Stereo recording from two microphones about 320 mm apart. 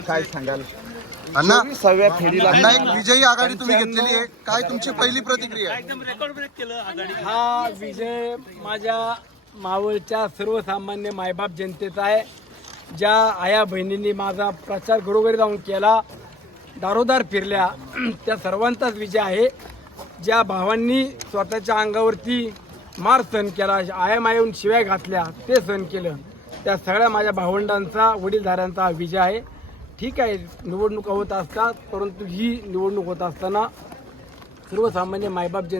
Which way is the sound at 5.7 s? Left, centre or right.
Centre.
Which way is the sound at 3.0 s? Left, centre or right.
Centre.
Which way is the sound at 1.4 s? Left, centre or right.
Centre.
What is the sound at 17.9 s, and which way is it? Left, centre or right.
Speech, centre.